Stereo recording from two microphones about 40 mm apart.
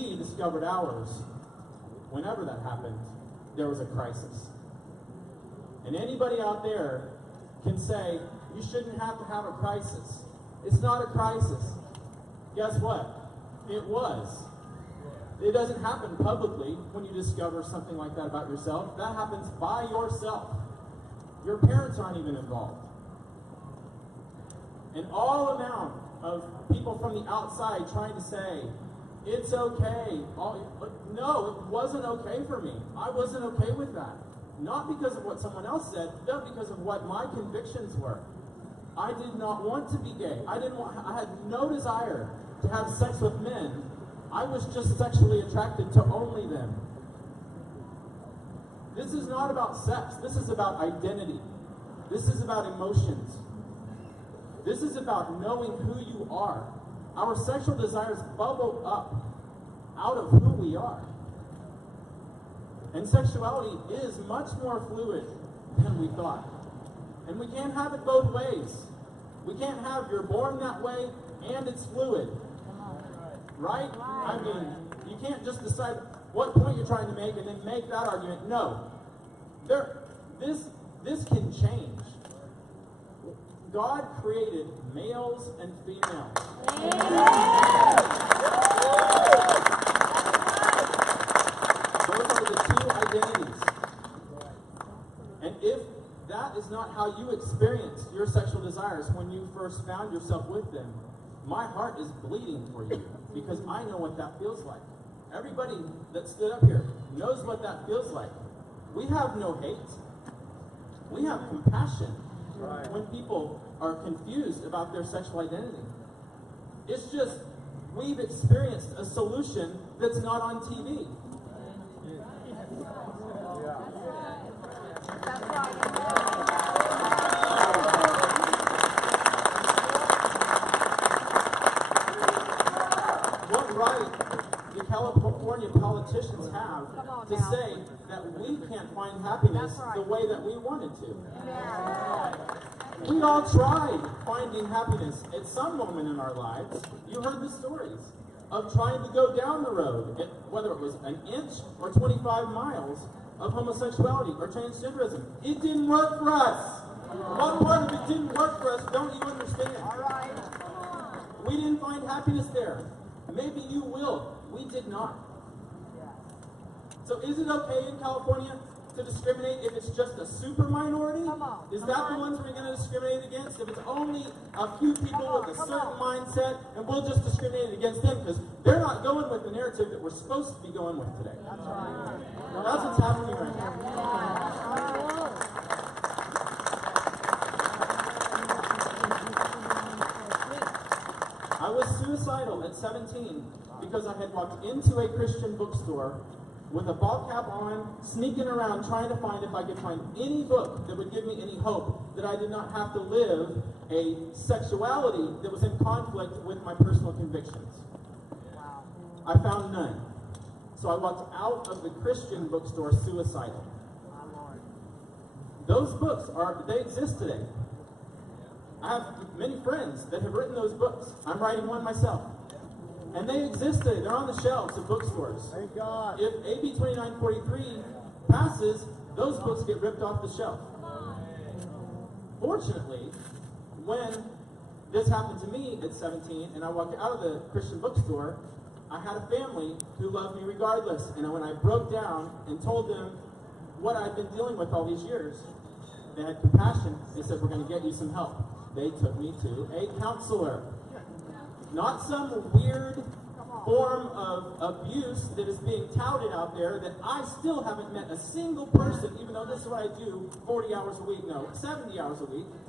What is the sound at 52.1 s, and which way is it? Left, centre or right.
A woman's voice, centre.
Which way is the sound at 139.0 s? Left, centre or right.
Centre.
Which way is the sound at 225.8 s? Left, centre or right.
Left.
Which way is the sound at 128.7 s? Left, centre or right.
Centre.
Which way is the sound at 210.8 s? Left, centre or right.
Centre.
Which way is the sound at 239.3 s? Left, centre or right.
Centre.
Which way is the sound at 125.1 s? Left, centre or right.
Left.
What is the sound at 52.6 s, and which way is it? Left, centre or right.
A man's voice, centre.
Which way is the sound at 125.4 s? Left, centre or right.
Left.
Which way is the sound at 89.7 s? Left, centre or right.
Centre.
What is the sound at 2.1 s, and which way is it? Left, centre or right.
A man's voice, centre.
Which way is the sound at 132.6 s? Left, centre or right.
Left.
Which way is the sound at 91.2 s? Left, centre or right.
Centre.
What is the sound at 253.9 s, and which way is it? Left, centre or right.
A man's voice, centre.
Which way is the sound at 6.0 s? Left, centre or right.
Centre.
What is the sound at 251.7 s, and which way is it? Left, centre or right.
A man's voice, centre.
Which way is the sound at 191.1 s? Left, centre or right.
Centre.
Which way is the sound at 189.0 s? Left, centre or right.
Right.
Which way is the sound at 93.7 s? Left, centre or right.
Centre.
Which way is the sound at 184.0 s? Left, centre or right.
Centre.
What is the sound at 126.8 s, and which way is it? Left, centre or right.
Crowd, left.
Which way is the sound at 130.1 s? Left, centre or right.
Left.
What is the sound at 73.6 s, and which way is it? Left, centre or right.
A man's voice, centre.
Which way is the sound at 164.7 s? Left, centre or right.
Centre.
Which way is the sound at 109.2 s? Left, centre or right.
Centre.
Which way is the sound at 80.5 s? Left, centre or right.
Centre.